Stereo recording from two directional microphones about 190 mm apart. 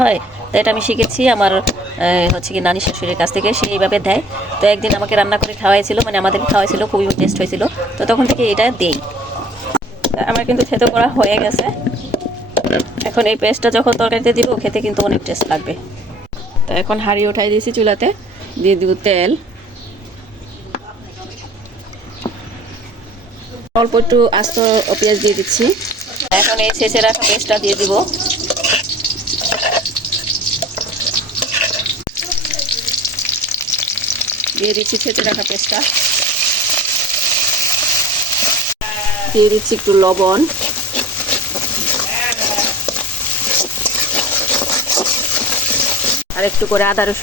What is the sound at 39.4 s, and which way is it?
Speech, 20° right (ahead or behind).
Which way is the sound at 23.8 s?
25° right (ahead or behind).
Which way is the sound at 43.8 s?
10° left (ahead or behind).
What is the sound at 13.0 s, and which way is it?
A woman's voice, 5° right (ahead or behind).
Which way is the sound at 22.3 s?
25° left (ahead or behind).